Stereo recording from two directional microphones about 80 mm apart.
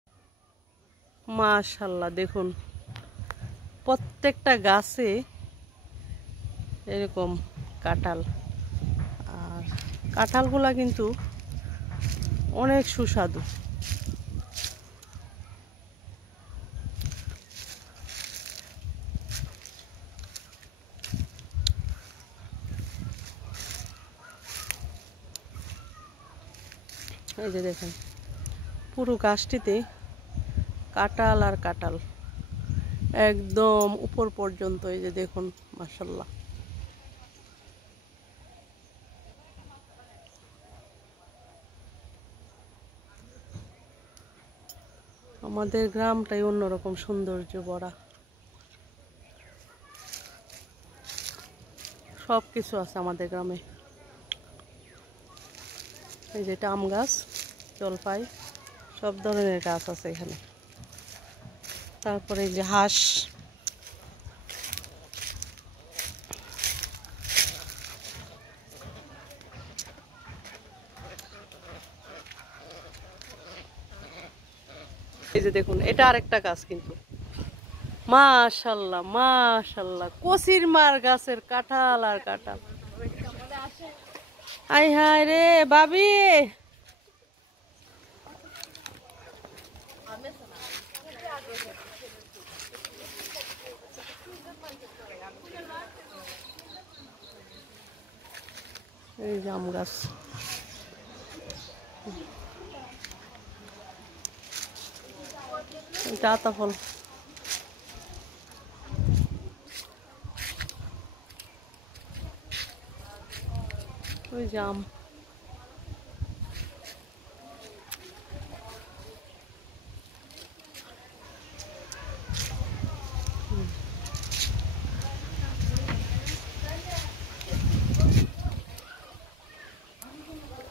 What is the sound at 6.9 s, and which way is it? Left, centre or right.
A woman's voice, centre.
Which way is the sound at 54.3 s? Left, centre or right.
Right.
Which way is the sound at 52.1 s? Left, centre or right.
Right.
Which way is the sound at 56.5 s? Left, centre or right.
Right.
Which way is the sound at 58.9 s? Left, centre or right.
Right.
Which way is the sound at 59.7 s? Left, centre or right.
Centre.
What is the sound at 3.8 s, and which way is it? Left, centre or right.
A woman's voice, right.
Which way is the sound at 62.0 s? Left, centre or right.
Centre.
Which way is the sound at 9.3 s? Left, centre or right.
Right.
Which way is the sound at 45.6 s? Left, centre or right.
Right.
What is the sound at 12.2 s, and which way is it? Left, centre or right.
Speech, right.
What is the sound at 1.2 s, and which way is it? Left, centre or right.
A woman's voice, right.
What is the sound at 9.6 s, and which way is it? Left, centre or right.
Speech, right.